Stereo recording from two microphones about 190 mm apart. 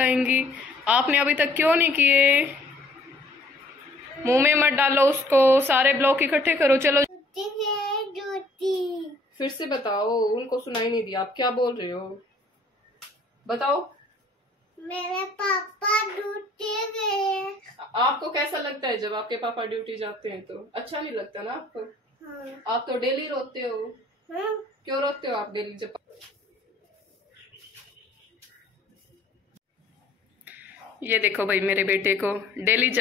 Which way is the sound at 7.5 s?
Centre (ahead or behind).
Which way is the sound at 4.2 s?
15° right (ahead or behind).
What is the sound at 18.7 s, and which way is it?
A woman's voice, 20° right (ahead or behind).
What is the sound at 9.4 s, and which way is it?
Speech, 20° left (ahead or behind).